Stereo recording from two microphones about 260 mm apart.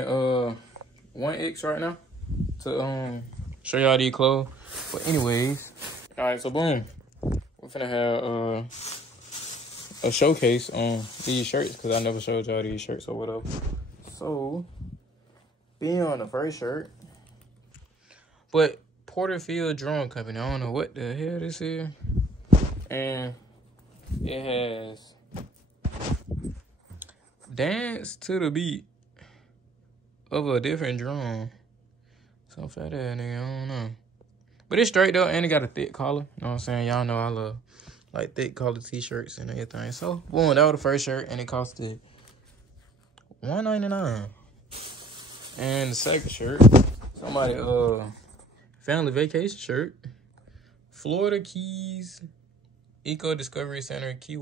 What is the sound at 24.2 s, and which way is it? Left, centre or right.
Speech, left.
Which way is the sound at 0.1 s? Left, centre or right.
Centre.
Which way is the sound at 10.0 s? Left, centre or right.
Left.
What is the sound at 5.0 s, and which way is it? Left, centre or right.
Speech, centre.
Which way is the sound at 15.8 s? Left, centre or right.
Centre.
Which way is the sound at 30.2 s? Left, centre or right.
Centre.